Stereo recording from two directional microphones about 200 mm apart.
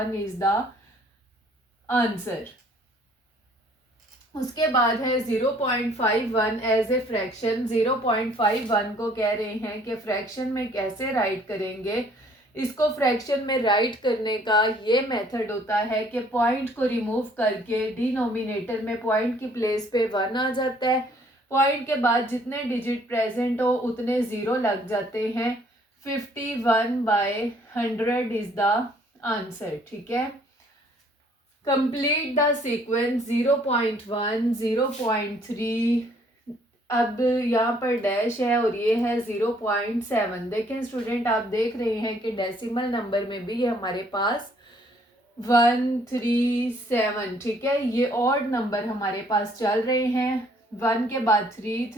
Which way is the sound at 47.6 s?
15° left (ahead or behind).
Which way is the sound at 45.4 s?
15° left (ahead or behind).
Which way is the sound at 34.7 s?
20° left (ahead or behind).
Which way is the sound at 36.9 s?
15° left (ahead or behind).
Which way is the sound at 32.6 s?
35° left (ahead or behind).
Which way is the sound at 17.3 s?
10° left (ahead or behind).